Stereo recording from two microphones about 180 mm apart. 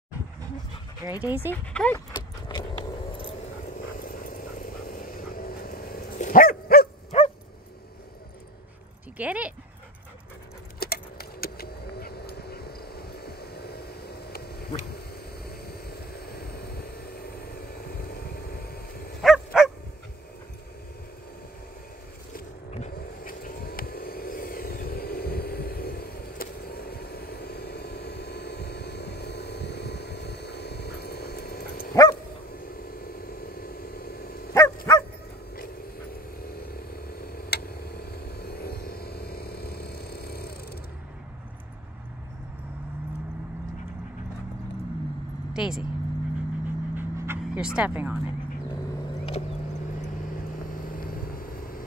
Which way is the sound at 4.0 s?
50° left (ahead or behind).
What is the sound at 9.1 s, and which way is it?
Speech, 10° right (ahead or behind).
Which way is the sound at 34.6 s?
15° left (ahead or behind).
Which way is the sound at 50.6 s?
50° left (ahead or behind).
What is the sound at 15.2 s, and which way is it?
Vehicle, 60° left (ahead or behind).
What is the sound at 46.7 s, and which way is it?
Pant, 15° right (ahead or behind).